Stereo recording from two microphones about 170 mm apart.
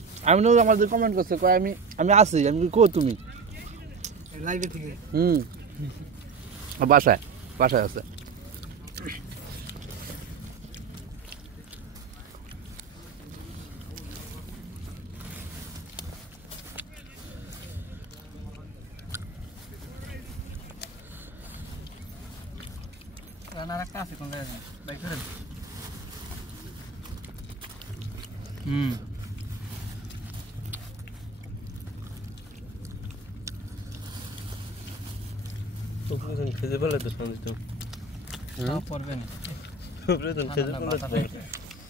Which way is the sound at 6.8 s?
55° right (ahead or behind).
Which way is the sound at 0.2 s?
40° right (ahead or behind).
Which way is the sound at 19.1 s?
15° right (ahead or behind).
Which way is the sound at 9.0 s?
75° right (ahead or behind).